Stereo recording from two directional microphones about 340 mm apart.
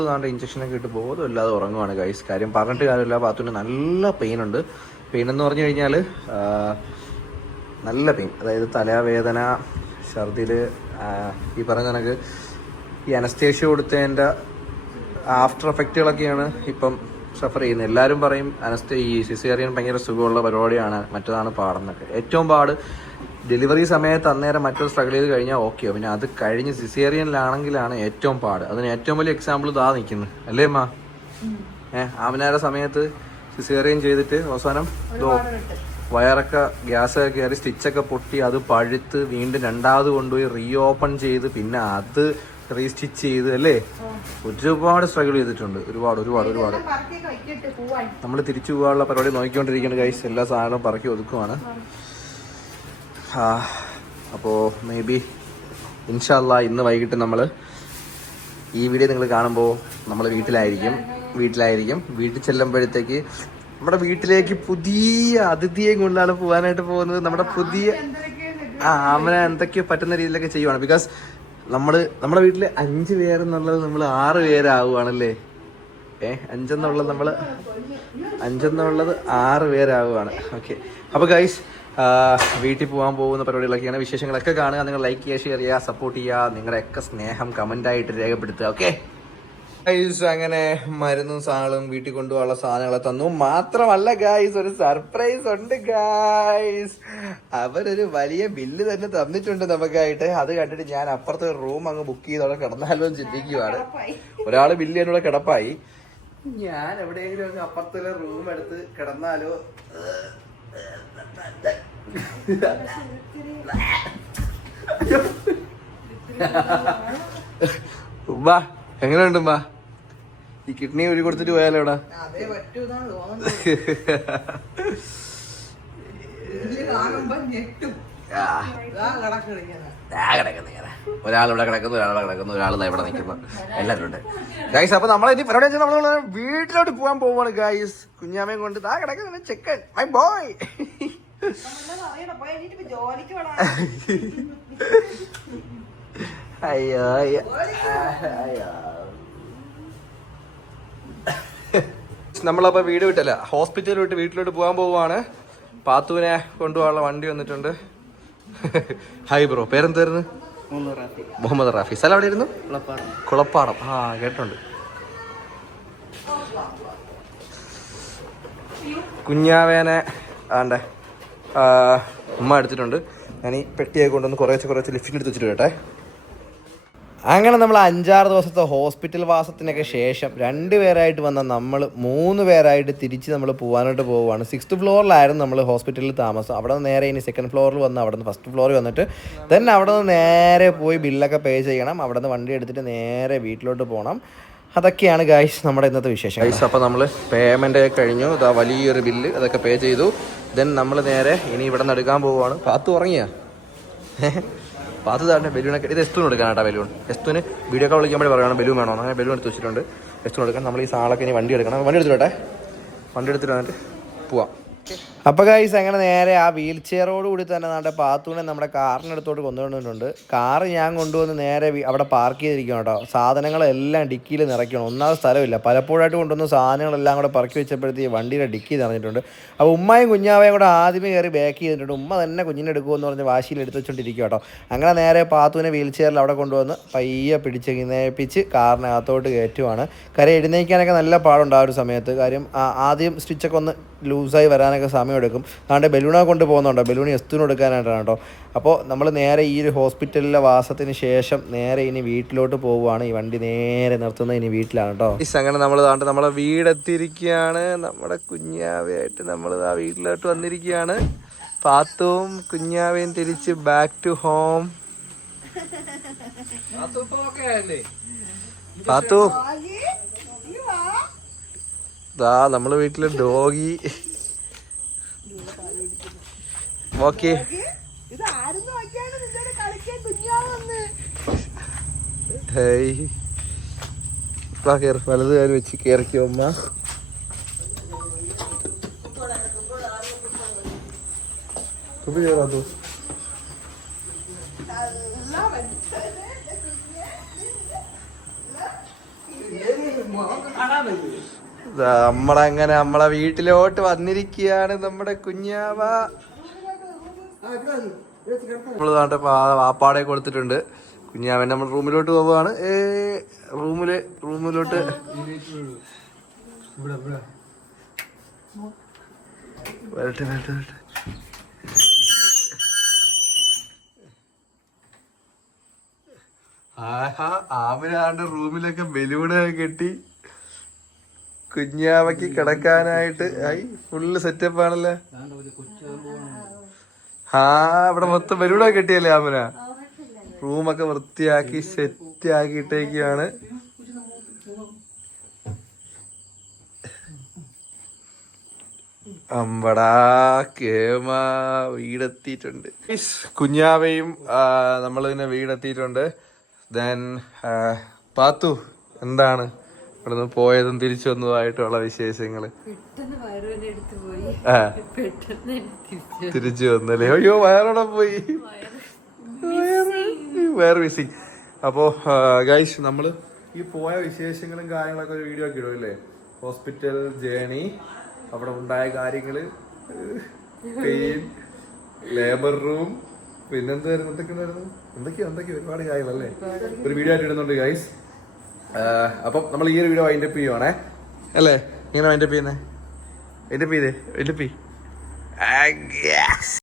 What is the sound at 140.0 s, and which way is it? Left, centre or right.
Chuckle, centre.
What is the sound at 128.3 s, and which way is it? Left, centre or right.
Speech, centre.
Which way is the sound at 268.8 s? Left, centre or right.
Centre.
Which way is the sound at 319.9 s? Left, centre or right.
Centre.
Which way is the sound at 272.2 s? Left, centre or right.
Centre.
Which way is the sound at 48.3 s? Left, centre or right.
Centre.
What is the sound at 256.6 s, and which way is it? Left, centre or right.
Speech, centre.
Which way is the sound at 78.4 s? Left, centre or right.
Centre.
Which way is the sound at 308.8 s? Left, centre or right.
Centre.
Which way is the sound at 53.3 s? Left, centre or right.
Centre.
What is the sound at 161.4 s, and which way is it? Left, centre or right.
Speech, centre.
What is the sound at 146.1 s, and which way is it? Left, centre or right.
Speech, centre.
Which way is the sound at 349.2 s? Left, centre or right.
Centre.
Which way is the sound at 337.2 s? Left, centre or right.
Centre.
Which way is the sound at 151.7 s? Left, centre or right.
Centre.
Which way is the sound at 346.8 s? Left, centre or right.
Centre.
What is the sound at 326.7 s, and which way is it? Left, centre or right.
Speech, centre.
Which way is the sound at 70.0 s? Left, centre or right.
Centre.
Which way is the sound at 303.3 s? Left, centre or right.
Centre.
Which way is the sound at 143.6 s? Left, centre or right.
Centre.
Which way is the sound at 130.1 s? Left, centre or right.
Centre.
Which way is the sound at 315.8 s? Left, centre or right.
Centre.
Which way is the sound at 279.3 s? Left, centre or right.
Centre.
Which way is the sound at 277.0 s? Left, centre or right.
Centre.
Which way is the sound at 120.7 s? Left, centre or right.
Centre.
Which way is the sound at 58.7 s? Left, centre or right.
Centre.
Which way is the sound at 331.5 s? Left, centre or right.
Centre.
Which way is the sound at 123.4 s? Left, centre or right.
Centre.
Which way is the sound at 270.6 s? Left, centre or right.
Left.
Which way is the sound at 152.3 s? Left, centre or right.
Centre.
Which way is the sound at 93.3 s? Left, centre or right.
Centre.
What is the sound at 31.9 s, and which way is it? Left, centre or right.
A man's voice, centre.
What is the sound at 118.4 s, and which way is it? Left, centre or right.
A man's voice, centre.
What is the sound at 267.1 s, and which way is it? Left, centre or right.
Speech, left.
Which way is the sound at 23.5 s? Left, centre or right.
Centre.